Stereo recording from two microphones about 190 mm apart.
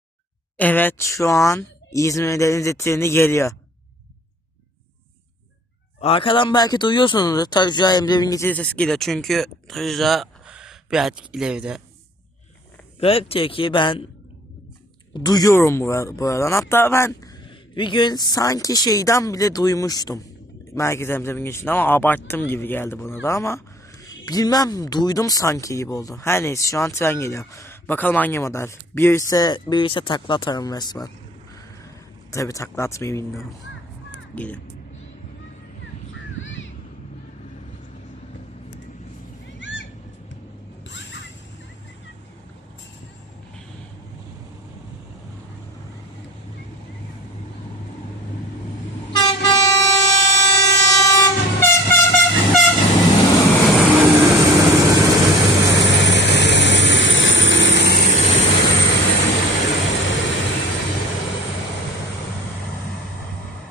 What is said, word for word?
Evet, şu an İzmir Deniz treni geliyor. Arkadan belki duyuyorsunuz. Taca Emre'nin geçici sesi geliyor. Çünkü Taca birazcık ileride. Gariptir ki ben duyuyorum buradan. Hatta ben bir gün sanki şeyden bile duymuştum. Merkez Emre'nin geçtiğinde ama abarttım gibi geldi bana da ama bilmem, duydum sanki gibi oldu. Her neyse, şu an tren geliyor. Bakalım hangi model. Bir ise, bir ise takla atarım resmen. Tabi takla atmayı bilmiyorum. Geliyor.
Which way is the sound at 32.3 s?
15° left (ahead or behind).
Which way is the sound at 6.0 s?
30° left (ahead or behind).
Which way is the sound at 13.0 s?
30° left (ahead or behind).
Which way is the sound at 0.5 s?
10° left (ahead or behind).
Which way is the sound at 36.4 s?
90° left.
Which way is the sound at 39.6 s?
75° left (ahead or behind).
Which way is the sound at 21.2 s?
15° left (ahead or behind).